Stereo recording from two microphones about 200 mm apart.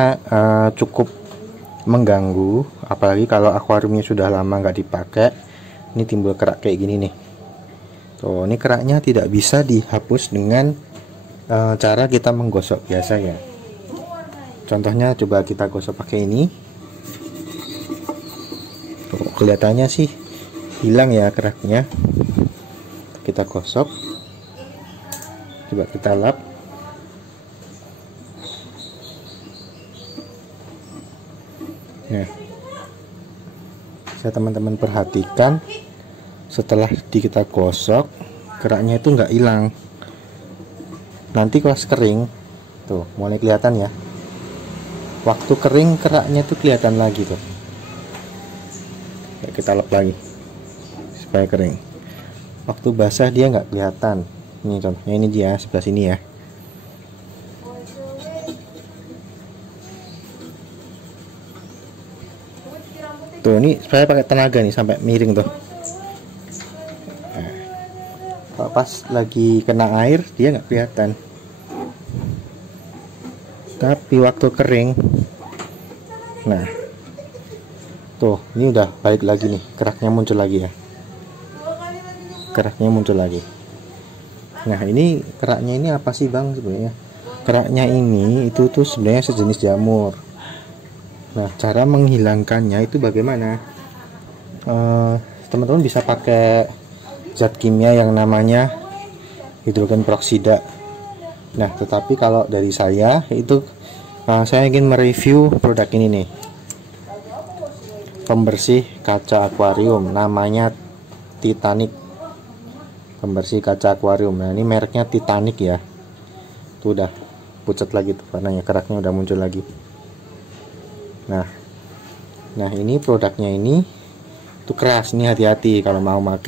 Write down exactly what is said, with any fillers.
uh, cukup mengganggu, apalagi kalau akuariumnya sudah lama nggak dipakai. Ini timbul kerak kayak gini nih. Tuh, ini keraknya tidak bisa dihapus dengan uh, cara kita menggosok biasa ya. Contohnya coba kita gosok pakai ini. Tuh, kelihatannya sih hilang ya keraknya. Kita gosok, coba kita lap. Nah, saya teman-teman perhatikan, setelah di kita gosok, keraknya itu nggak hilang. Nanti pas kering, tuh mulai kelihatan ya. Waktu kering keraknya tuh kelihatan lagi tuh. Ya, kita lap lagi supaya kering. Waktu basah dia nggak kelihatan. Ini contohnya, ini dia sebelah sini ya. Tuh, ini saya pakai tenaga nih sampai miring tuh. Nah, kalau pas lagi kena air dia nggak kelihatan. Tapi waktu kering, nah, tuh ini udah balik lagi nih, keraknya muncul lagi ya. Keraknya muncul lagi. Nah, ini keraknya ini apa sih bang sebenarnya? Keraknya ini itu tuh sebenarnya sejenis jamur. Nah, cara menghilangkannya itu bagaimana? Teman-teman uh, bisa pakai zat kimia yang namanya hidrogen peroksida. Nah, tetapi kalau dari saya itu uh, saya ingin mereview produk ini nih, pembersih kaca akuarium, namanya Titanic. Pembersih kaca akuarium. Nah, ini mereknya Titanic ya. Tuh udah pucat lagi tuh warnanya, keraknya udah muncul lagi. Nah, nah ini produknya ini tuh keras, ini hati-hati kalau mau pakai.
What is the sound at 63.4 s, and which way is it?
Speech, 45° right (ahead or behind).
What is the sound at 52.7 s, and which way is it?
Speech, 40° right (ahead or behind).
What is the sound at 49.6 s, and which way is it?
Speech, 50° right (ahead or behind).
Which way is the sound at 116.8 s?
25° right (ahead or behind).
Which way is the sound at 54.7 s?
25° right (ahead or behind).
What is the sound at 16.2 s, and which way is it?
Speech, 30° right (ahead or behind).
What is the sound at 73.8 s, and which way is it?
Speech, 45° right (ahead or behind).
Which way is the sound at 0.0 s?
5° right (ahead or behind).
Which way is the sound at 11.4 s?
30° left (ahead or behind).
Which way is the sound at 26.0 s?
45° right (ahead or behind).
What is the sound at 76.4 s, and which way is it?
Speech, 45° right (ahead or behind).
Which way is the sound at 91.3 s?
25° right (ahead or behind).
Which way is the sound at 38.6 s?
55° right (ahead or behind).